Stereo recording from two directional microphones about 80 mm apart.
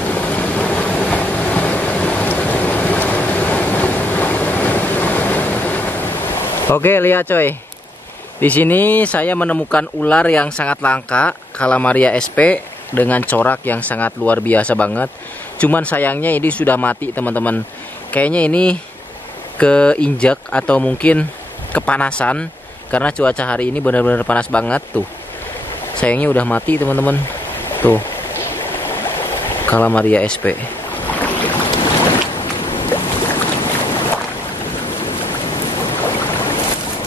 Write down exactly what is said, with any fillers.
Oke, lihat coy. Di sini saya menemukan ular yang sangat langka, Calamaria S P, dengan corak yang sangat luar biasa banget. Cuman sayangnya ini sudah mati teman-teman. Kayaknya ini keinjak atau mungkin kepanasan, karena cuaca hari ini benar-benar panas banget tuh. Sayangnya udah mati teman-teman. Tuh, Calamaria S P.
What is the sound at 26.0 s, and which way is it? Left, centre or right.
Speech, centre.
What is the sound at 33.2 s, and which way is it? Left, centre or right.
Boat, left.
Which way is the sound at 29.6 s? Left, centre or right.
Left.